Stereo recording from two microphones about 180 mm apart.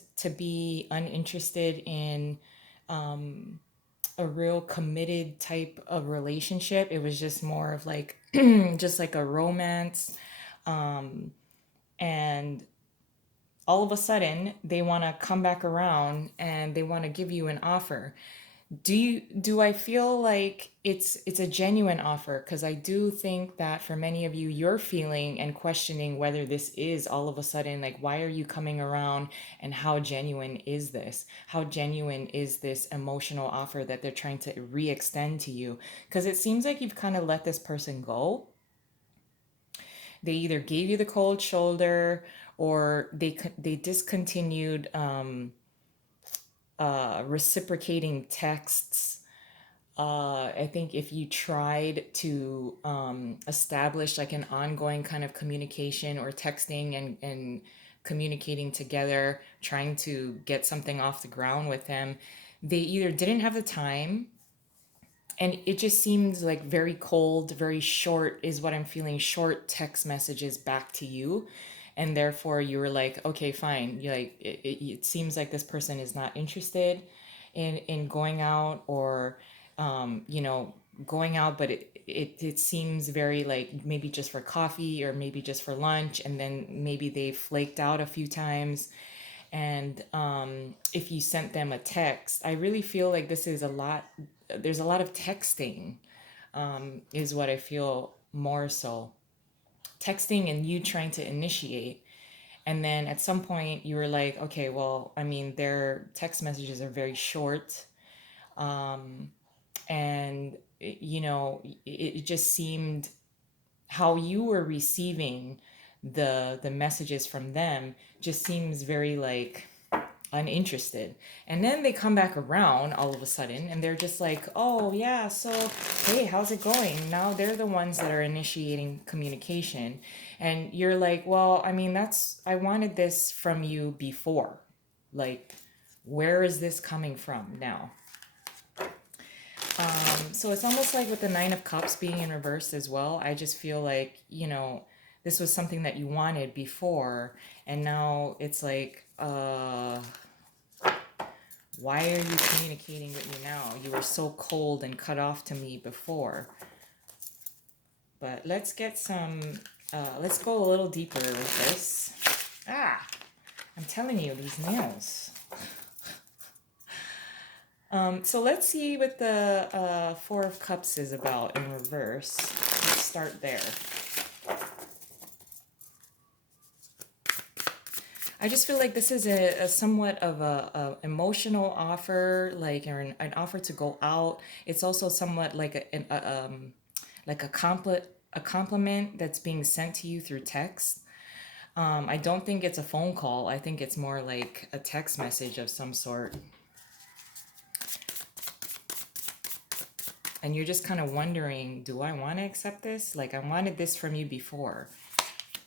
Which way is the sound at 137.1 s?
45° left (ahead or behind).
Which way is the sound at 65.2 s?
45° left (ahead or behind).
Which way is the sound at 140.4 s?
45° left (ahead or behind).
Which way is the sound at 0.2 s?
40° left (ahead or behind).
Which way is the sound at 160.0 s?
50° left (ahead or behind).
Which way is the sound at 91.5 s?
40° left (ahead or behind).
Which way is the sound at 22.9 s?
40° left (ahead or behind).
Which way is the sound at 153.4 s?
50° left (ahead or behind).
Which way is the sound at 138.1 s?
15° left (ahead or behind).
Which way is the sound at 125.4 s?
10° left (ahead or behind).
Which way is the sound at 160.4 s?
45° left (ahead or behind).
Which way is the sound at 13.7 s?
40° left (ahead or behind).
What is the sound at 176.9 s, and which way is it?
Shuffling cards, 15° left (ahead or behind).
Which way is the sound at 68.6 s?
40° left (ahead or behind).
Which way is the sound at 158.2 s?
50° left (ahead or behind).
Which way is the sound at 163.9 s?
45° left (ahead or behind).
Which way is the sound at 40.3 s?
40° left (ahead or behind).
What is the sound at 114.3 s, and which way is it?
Speech, 40° left (ahead or behind).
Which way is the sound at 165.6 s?
45° left (ahead or behind).